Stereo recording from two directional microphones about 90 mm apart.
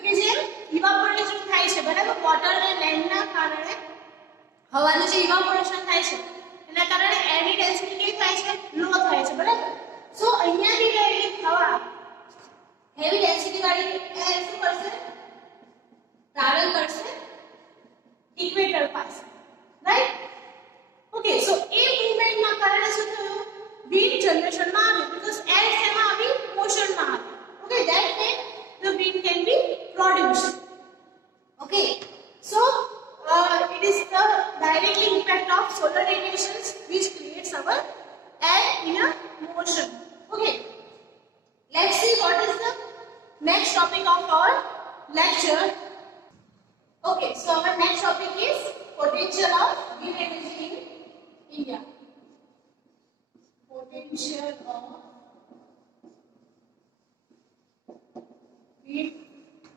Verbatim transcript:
કે જે ઇવાપોરેશન થાય છે બરાબર વોટર અને લેન્ડના કારણે હવાનું જે ઇવાપોરેશન થાય છે એના કારણે એરની ડેન્સિટી કેવી થાય છે લો થાય છે બરાબર સો અહીંયાથી ગયેલી હવા હેવી ડેન્સિટી વાળી એર શું કરશે ટ્રાવેલ કરશે ઇક્વેટર પાસે રાઈટ ઓકે સો એ મૂવમેન્ટના કારણે શું થયું wind generation માં આવ્યું because air શેમાં આવી મોશન માં આવી okay that way the wind can be produced okay so uh, it is the directly impact of solar radiations which creates our air in a motion okay let's see what is the next topic of our lecture okay so our next topic is potential of wind energy in India potential of wind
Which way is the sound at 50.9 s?
40° left (ahead or behind).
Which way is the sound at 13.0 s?
30° right (ahead or behind).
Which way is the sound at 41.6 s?
35° right (ahead or behind).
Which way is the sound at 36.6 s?
40° right (ahead or behind).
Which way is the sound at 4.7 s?
40° right (ahead or behind).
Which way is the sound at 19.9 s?
30° right (ahead or behind).